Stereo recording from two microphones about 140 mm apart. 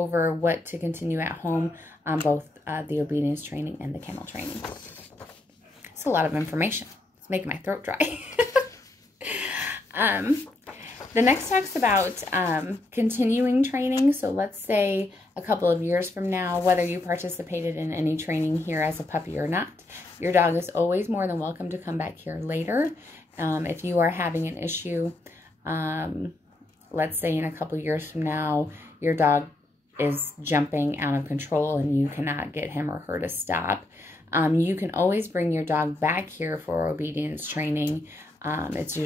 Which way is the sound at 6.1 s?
15° right (ahead or behind).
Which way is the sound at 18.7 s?
15° right (ahead or behind).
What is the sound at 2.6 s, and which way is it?
Speech, 15° right (ahead or behind).